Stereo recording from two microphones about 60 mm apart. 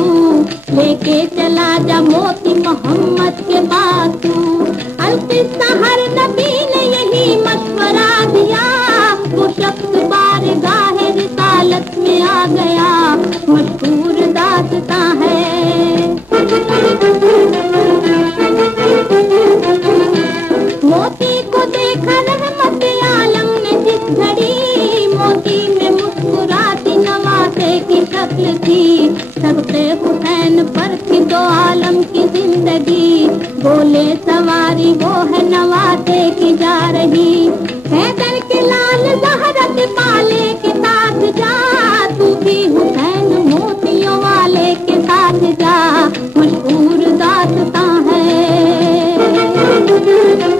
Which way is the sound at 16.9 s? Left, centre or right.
Right.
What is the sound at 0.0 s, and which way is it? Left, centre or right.
Music, right.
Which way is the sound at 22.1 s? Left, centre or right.
Right.